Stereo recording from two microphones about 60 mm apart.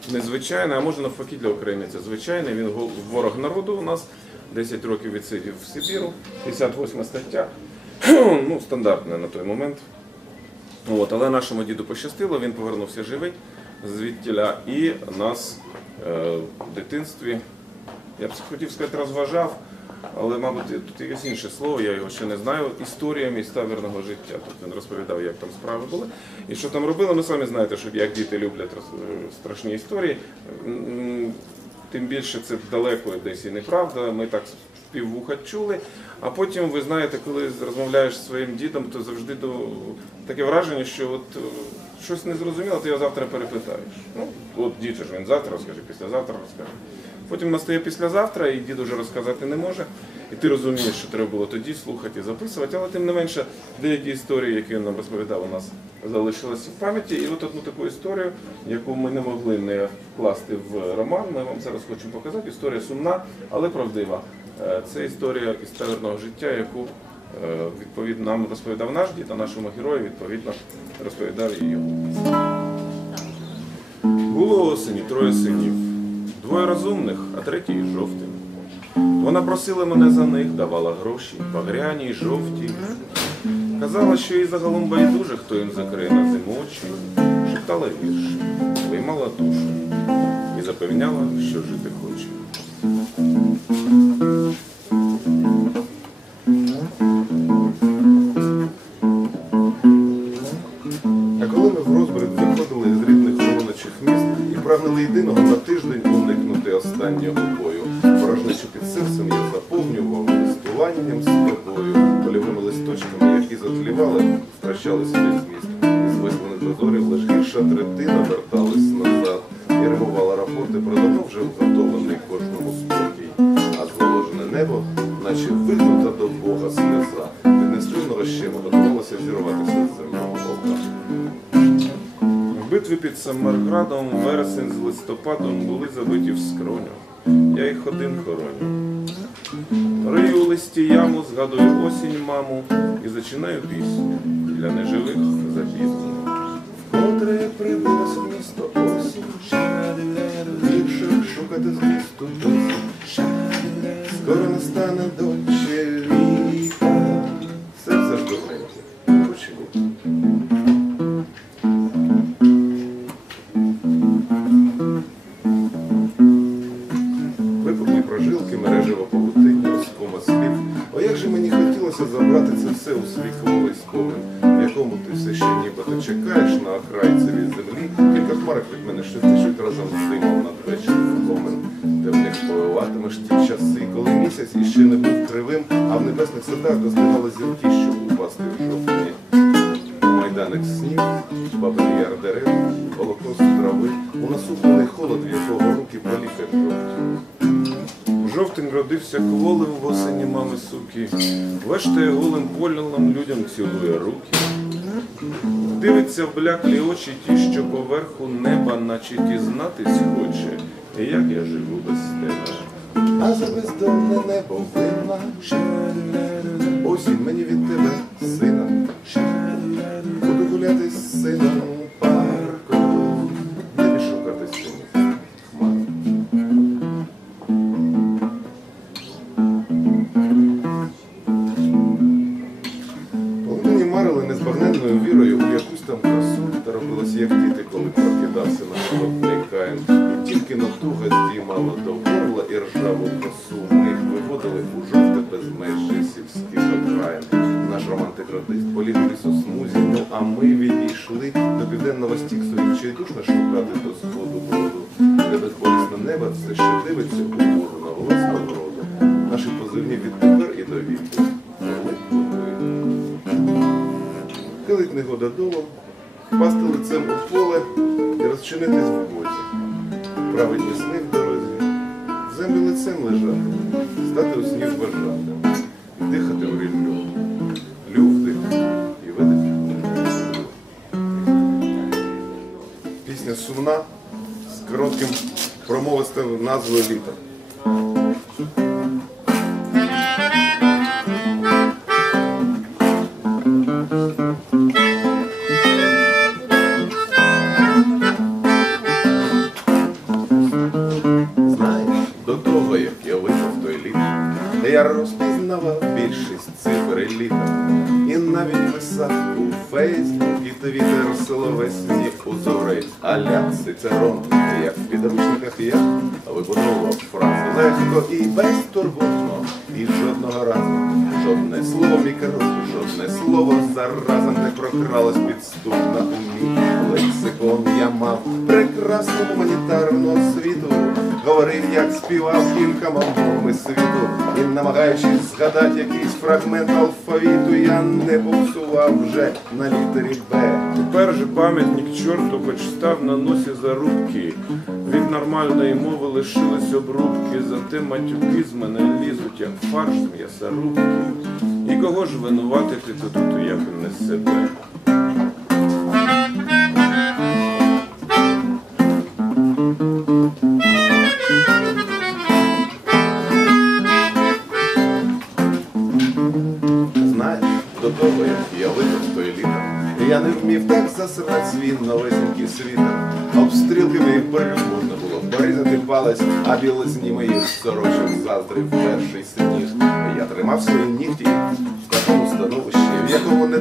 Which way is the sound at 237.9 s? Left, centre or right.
Right.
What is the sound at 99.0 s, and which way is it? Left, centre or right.
Music, centre.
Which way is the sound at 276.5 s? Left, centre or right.
Centre.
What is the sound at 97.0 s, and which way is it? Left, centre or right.
Music, centre.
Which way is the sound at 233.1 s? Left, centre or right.
Centre.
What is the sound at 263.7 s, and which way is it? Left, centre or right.
Music, centre.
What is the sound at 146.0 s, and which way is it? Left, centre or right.
Music, centre.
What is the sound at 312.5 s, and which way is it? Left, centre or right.
Music, centre.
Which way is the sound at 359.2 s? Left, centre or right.
Centre.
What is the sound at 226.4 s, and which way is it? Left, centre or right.
Music, centre.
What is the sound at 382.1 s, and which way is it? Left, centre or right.
Music, centre.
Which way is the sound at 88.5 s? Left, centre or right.
Centre.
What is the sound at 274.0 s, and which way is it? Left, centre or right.
Speech, centre.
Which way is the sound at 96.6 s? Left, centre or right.
Centre.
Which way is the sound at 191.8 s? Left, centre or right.
Centre.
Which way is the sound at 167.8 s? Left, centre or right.
Centre.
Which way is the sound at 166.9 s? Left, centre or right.
Centre.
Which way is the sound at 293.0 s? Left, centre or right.
Centre.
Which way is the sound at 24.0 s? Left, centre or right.
Centre.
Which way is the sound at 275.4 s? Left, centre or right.
Centre.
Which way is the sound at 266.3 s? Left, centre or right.
Centre.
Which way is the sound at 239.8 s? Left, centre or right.
Centre.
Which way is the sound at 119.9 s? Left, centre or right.
Centre.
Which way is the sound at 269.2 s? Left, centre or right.
Centre.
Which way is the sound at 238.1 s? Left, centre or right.
Centre.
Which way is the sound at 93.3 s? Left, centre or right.
Centre.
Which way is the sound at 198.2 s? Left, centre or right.
Centre.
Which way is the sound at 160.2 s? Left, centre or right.
Centre.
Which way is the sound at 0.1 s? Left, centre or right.
Centre.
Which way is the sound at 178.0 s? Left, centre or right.
Centre.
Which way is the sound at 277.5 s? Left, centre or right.
Centre.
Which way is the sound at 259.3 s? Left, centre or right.
Centre.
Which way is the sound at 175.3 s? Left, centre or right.
Centre.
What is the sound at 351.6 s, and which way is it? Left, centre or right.
Music, centre.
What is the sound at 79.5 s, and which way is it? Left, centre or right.
A man's voice, centre.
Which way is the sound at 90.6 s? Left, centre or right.
Centre.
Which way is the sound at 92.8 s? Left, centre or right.
Centre.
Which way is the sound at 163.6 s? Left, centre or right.
Centre.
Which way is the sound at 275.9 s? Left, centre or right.
Centre.